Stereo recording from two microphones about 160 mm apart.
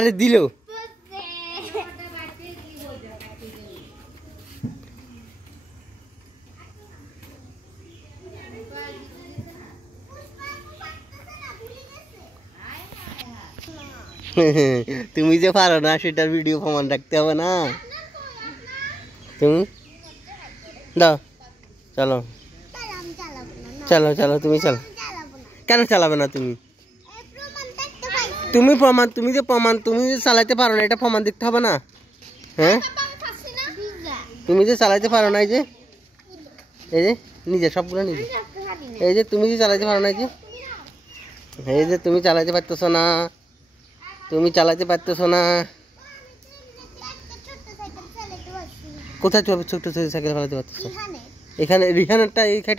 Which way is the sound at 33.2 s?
65° right (ahead or behind).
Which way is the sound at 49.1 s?
15° left (ahead or behind).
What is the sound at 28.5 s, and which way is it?
Speech, 10° left (ahead or behind).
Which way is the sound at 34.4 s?
5° left (ahead or behind).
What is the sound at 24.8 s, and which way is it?
Children playing, centre (ahead or behind).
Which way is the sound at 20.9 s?
10° left (ahead or behind).